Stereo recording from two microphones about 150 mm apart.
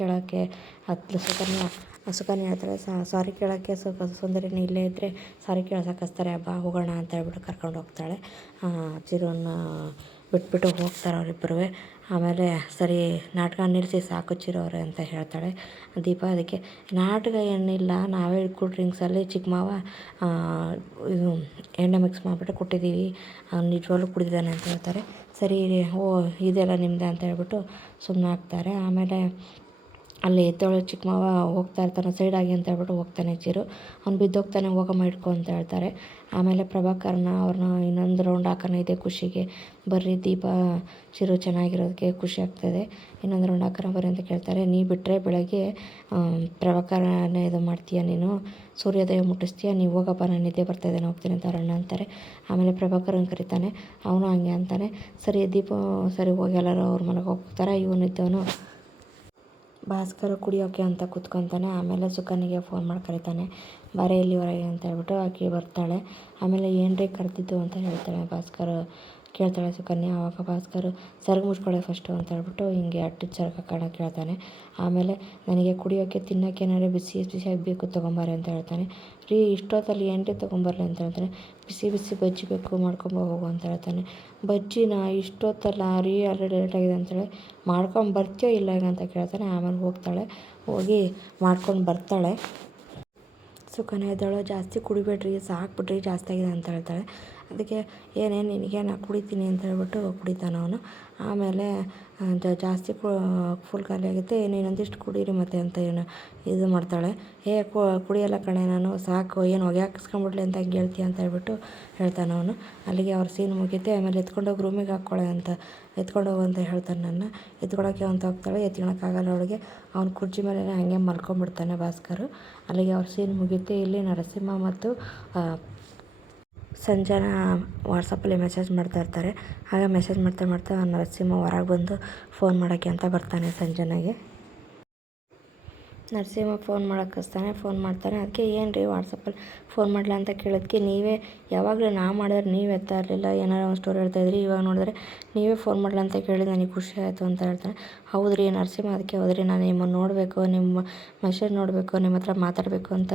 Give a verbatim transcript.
ಕೇಳೋಕ್ಕೆ ಹತ್ತು ಸುಕನ್ಯಾ ಸುಕನ್ಯಾ ಹೇಳ್ತಾರೆ ಸಾರಿ ಕೇಳೋಕ್ಕೆ ಸ್ವಲ್ಪ ಸುಂದರಿನ ಇಲ್ಲೇ ಇದ್ದರೆ ಸಾರಿ ಕೇಳೋಕೆ ಹಚ್ತಾರೆ, ಬಾ ಹೋಗೋಣ ಅಂತ ಹೇಳ್ಬಿಟ್ಟು ಕರ್ಕೊಂಡು ಹೋಗ್ತಾಳೆ. ಚಿರುನ ಬಿಟ್ಬಿಟ್ಟು ಹೋಗ್ತಾರೆ ಅವರಿಬ್ಬರೂ. ಆಮೇಲೆ ಸರಿ ನಾಟಕ ನಿಲ್ಲಿಸಿ ಸಾಕು ಚಿರು ಅವರೇ ಅಂತ ಹೇಳ್ತಾಳೆ ದೀಪ. ಅದಕ್ಕೆ ನಾಟಕ ಏನಿಲ್ಲ, ನಾವೇ ಕೂಲ್ ಡ್ರಿಂಕ್ಸಲ್ಲಿ ಚಿಕ್ಕ ಮಾವ ಇದು ಎಣ್ಣೆ ಮಿಕ್ಸ್ ಮಾಡಿಬಿಟ್ಟು ಕೊಟ್ಟಿದ್ದೀವಿ, ನಿಜವಾಗ್ಲೂ ಕುಡಿದಿದ್ದಾನೆ ಅಂತ ಹೇಳ್ತಾರೆ. ಸರಿ ಓ ಇದೆಲ್ಲ ನಿಮ್ಮದೇ ಅಂತ ಹೇಳ್ಬಿಟ್ಟು ಸುಮ್ಮನೆ ಆಗ್ತಾರೆ. ಆಮೇಲೆ ಅಲ್ಲಿ ಎದ್ದೋಳು ಚಿಕ್ಕ ಮಾವ ಹೋಗ್ತಾ ಇರ್ತಾನೆ, ಸೈಡಾಗಿ ಅಂತ ಹೇಳ್ಬಿಟ್ಟು ಹೋಗ್ತಾನೆ ಚಿರು. ಅವ್ನು ಬಿದ್ದೋಗ್ತಾನೆ, ಹೋಗಮ್ಮ ಇಟ್ಕೊ ಅಂತ ಹೇಳ್ತಾರೆ. ಆಮೇಲೆ ಪ್ರಭಾಕರ್ನ ಅವ್ರನ್ನ ಇನ್ನೊಂದು ರೌಂಡ್ ಹಾಕೋಣ ಇದೆ ಖುಷಿಗೆ, ಬರ್ರಿ ದೀಪ ಚಿರು ಚೆನ್ನಾಗಿರೋದಕ್ಕೆ ಖುಷಿ ಆಗ್ತದೆ, ಇನ್ನೊಂದು ರೌಂಡ್ ಹಾಕೋಣ ಬರ್ರಿ ಅಂತ ಕೇಳ್ತಾರೆ. ನೀ ಬಿಟ್ಟರೆ ಬೆಳಗ್ಗೆ ಪ್ರಭಾಕರನೇ ಇದು ಮಾಡ್ತೀಯ, ನೀನು ಸೂರ್ಯೋದಯ ಮುಟ್ಟಿಸ್ತೀಯ, ನೀವು ಹೋಗಪ್ಪ ನಾನು ನಿದ್ದೆ ಬರ್ತಾಯಿದ್ದೆ ನಾನು ಹೋಗ್ತೀನಿ ಅಂತ ಅವ್ರಣ್ಣ ಅಂತಾರೆ. ಆಮೇಲೆ ಪ್ರಭಾಕರನ್ ಕರೀತಾನೆ, ಅವನು ಹಂಗೆ ಅಂತಾನೆ. ಸರಿ ದೀಪ ಸರಿ ಹೋಗಿ ಎಲ್ಲರೂ ಅವ್ರ ಮನೆಗೆ ಹೋಗ್ತಾರೆ. ಇವನಿದ್ದವನು ಭಾಸ್ಕರ ಕುಡಿಯೋಕೆ ಅಂತ ಕೂತ್ಕೊತಾನೆ. ಆಮೇಲೆ ಸುಕನ್ನಿಗೆ ಫೋನ್ ಮಾಡಿ ಕರೀತಾನೆ, ಬಾರೆ ಇಲ್ಲಿ ಹೊರಗೆ ಅಂತ ಹೇಳ್ಬಿಟ್ಟು ಆಕೆ ಬರ್ತಾಳೆ. ಆಮೇಲೆ ಏನ್ರಿ ಕರೆದಿದ್ದು ಅಂತ ಹೇಳ್ತಾಳೆ ಭಾಸ್ಕರ್, ಕೇಳ್ತಾಳೆ ಸುಕನ್ಯಾ. ಆವಾಗ ಭಾಸ್ಕರ್ ಸರಗು ಮುಚ್ಕೊಳ್ಳೆ ಫಸ್ಟು ಅಂತ ಹೇಳ್ಬಿಟ್ಟು ಹಿಂಗೆ ಅಟ್ಟಿದ ಸರಗ ಕಾಣ ಕೇಳ್ತಾನೆ. ಆಮೇಲೆ ನನಗೆ ಕುಡಿಯೋಕ್ಕೆ ತಿನ್ನೋಕ್ಕೆ ಏನಾದ್ರು ಬಿಸಿ ಬಿಸಿಯಾಗಿ ಬೇಕು ತೊಗೊಂಬಾರೆ ಅಂತ ಹೇಳ್ತಾನೆ. ರೀ ಇಷ್ಟೊತ್ತಲ್ಲಿ ಏನ್ರಿ ತೊಗೊಂಬರ್ಲಿ ಅಂತ ಹೇಳ್ತಾನೆ. ಬಿಸಿ ಬಿಸಿ ಬಜ್ಜಿ ಬೇಕು ಮಾಡ್ಕೊಂಬ ಹೋಗು ಅಂತ ಹೇಳ್ತಾನೆ. ಬಜ್ಜಿನ ಇಷ್ಟೊತ್ತಲ್ಲ ರೀ ಆಲ್ರೆಡಿ ಲೇಟಾಗಿದೆ ಅಂತೇಳಿ ಮಾಡ್ಕೊಂಡು ಬರ್ತೀಯೋ ಇಲ್ಲ ಈಗ ಅಂತ ಕೇಳ್ತಾನೆ. ಆಮೇಲೆ ಹೋಗ್ತಾಳೆ, ಹೋಗಿ ಮಾಡ್ಕೊಂಡು ಬರ್ತಾಳೆ. ಸುಕನ್ಯಾ ಇದ್ದಾಳು, ಜಾಸ್ತಿ ಕುಡಿಬೇಡ್ರಿ ಸಾಕ್ಬಿಟ್ರಿ ಜಾಸ್ತಿ ಆಗಿದೆ ಅಂತ ಹೇಳ್ತಾಳೆ. ಅದಕ್ಕೆ ಏನೇನು ನಿನಗೆ ನಾ ಕುಡಿತೀನಿ ಅಂತ ಹೇಳ್ಬಿಟ್ಟು ಕುಡಿತಾನೆ ಅವನು. ಆಮೇಲೆ ಜಾಸ್ತಿ ಕು ಫುಲ್ ಖಾಲಿ ಆಗುತ್ತೆ, ಇನ್ನೊಂದಿಷ್ಟು ಕುಡೀರಿ ಮತ್ತೆ ಅಂತ ಏನು ಇದು ಮಾಡ್ತಾಳೆ. ಏ ಕುಡಿಯಲ್ಲ ಕಣೆ ನಾನು, ಸಾಕು ಏನು ಹೊಗೆ ಹಾಕಿಸ್ಕೊಂಬಿಡ್ಲಿ ಅಂತ ಹಂಗೆ ಹೇಳ್ತೀಯ ಅಂತ ಹೇಳ್ಬಿಟ್ಟು ಹೇಳ್ತಾನೆ ಅವನು. ಅಲ್ಲಿಗೆ ಅವ್ರ ಸೀನ್ ಮುಗಿಯುತ್ತೆ. ಆಮೇಲೆ ಎತ್ಕೊಂಡೋಗಿ ರೂಮಿಗೆ ಹಾಕ್ಕೊಳ್ಳೆ ಅಂತ ಎತ್ಕೊಂಡೋಗು ಅಂತ ಹೇಳ್ತಾನೆ. ನನ್ನ ಎತ್ಕೊಳಕ್ಕೆ ಅಂತ ಹೋಗ್ತಾಳೆ, ಎತ್ಕೊಳಕ್ಕಾಗಲ್ಲ ಅವಳಿಗೆ. ಅವ್ನು ಕುರ್ಚಿ ಮೇಲೆ ಹಾಗೆ ಮಲ್ಕೊಂಡ್ಬಿಡ್ತಾನೆ ಭಾಸ್ಕರ್. ಅಲ್ಲಿಗೆ ಅವ್ರ ಸೀನ್ ಮುಗಿಯುತ್ತೆ. ಇಲ್ಲಿ ನರಸಿಂಹ ಮತ್ತು ಸಂಜನಾ ವಾಟ್ಸಪ್ಪಲ್ಲಿ ಮೆಸೇಜ್ ಮಾಡ್ತಾ ಇರ್ತಾರೆ. ಆಗ ಮೆಸೇಜ್ ಮಾಡ್ತಾ ಮಾಡ್ತಾ ನರಸಿಂಹ ಹೊರಗೆ ಬಂದು ಫೋನ್ ಮಾಡೋಕ್ಕೆ ಅಂತ ಬರ್ತಾನೆ ಸಂಜನಾಗೆ. ನರಸಿಂಹ ಫೋನ್ ಮಾಡೋಕ್ಕೆ ಹಚ್ತಾನೆ, ಫೋನ್ ಮಾಡ್ತಾನೆ. ಅದಕ್ಕೆ ಏನು ರೀ ವಾಟ್ಸಪ್ಪಲ್ಲಿ ಫೋನ್ ಮಾಡಲ ಅಂತ ಕೇಳೋದಕ್ಕೆ ನೀವೇ ಯಾವಾಗಲೂ ನಾ ಮಾಡಿದ್ರೆ ನೀವು ಎತ್ತಾ ಇರಲಿಲ್ಲ, ಏನಾರು ಒಂದು ಸ್ಟೋರಿ ಹೇಳ್ತಾಯಿದ್ರಿ, ಇವಾಗ ನೋಡಿದ್ರೆ ನೀವೇ ಫೋನ್ ಮಾಡಲ ಅಂತ ಕೇಳಿ ನನಗೆ ಖುಷಿ ಆಯಿತು ಅಂತ ಹೇಳ್ತಾನೆ. ಹೌದ್ರಿ ನರಸಿಂಹ, ಅದಕ್ಕೆ ಹೌದ್ರಿ ನಾನು ನಿಮ್ಮನ್ನು ನೋಡಬೇಕು, ನಿಮ್ಮ ಮೆಸೇಜ್ ನೋಡಬೇಕು, ನಿಮ್ಮ ಹತ್ರ ಮಾತಾಡಬೇಕು ಅಂತ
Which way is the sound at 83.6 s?
5° right (ahead or behind).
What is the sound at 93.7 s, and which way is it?
Speech, 10° right (ahead or behind).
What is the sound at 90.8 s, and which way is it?
Speech, 15° right (ahead or behind).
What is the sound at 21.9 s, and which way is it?
Speech, 5° right (ahead or behind).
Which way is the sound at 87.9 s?
Centre (ahead or behind).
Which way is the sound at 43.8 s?
5° right (ahead or behind).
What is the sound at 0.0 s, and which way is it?
Speech, 5° right (ahead or behind).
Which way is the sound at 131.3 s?
15° right (ahead or behind).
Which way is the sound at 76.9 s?
5° right (ahead or behind).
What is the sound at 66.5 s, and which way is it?
Speech, 10° right (ahead or behind).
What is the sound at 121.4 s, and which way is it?
Speech, 5° left (ahead or behind).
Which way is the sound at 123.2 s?
40° left (ahead or behind).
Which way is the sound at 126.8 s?
20° right (ahead or behind).